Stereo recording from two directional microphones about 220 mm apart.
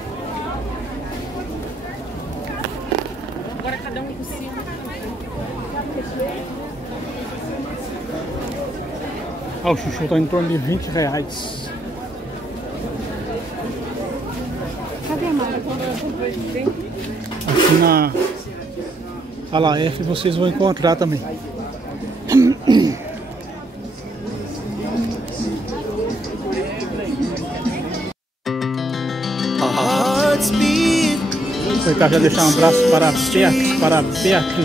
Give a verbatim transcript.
Agora cada um por cima. Ah, o chuchu tá em torno de vinte reais. Cadê a marca? Aqui na Alaef vocês vão encontrar também. Vou tentar já deixar um abraço para Beatriz, para Beatriz.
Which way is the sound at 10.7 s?
15° left (ahead or behind).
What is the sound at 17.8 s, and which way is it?
Speech, 45° right (ahead or behind).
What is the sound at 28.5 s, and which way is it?
Music, centre (ahead or behind).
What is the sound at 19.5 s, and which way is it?
A man's voice, 20° right (ahead or behind).